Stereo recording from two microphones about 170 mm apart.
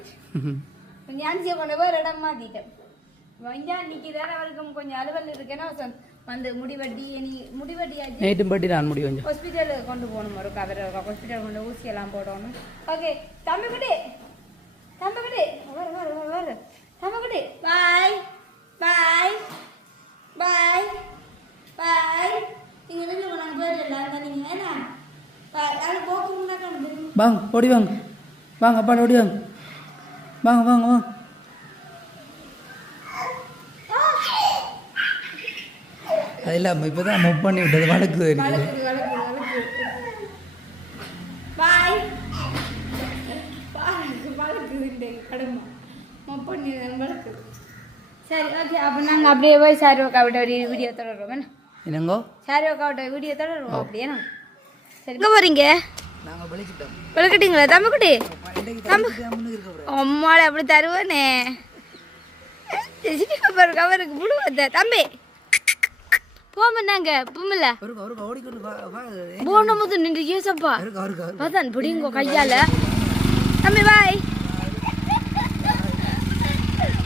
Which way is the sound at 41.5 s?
40° right (ahead or behind).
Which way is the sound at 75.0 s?
40° left (ahead or behind).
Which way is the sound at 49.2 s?
35° right (ahead or behind).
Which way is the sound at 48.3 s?
90° right.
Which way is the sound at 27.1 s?
10° left (ahead or behind).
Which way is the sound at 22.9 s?
30° right (ahead or behind).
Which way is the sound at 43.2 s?
40° right (ahead or behind).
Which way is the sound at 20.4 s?
30° right (ahead or behind).